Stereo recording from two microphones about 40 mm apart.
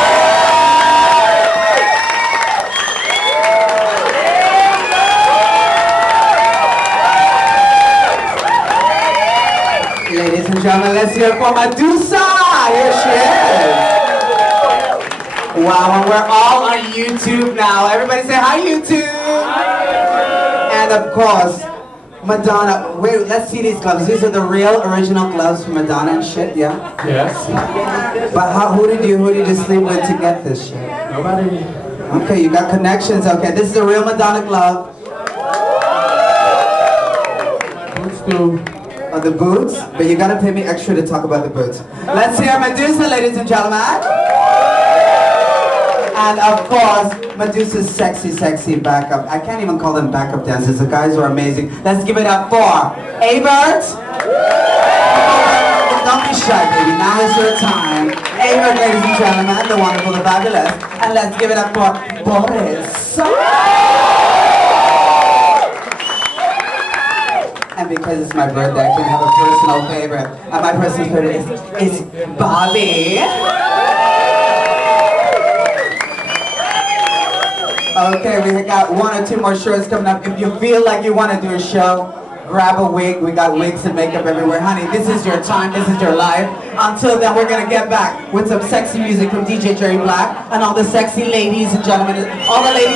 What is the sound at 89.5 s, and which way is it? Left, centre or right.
Speech, left.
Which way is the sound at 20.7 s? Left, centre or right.
Left.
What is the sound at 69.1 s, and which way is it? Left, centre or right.
Speech, left.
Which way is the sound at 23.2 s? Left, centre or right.
Left.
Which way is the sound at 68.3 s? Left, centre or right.
Centre.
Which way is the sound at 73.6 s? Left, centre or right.
Centre.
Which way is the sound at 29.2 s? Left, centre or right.
Left.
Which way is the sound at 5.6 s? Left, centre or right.
Centre.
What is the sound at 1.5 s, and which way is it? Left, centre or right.
Crowd, left.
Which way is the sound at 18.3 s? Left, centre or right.
Centre.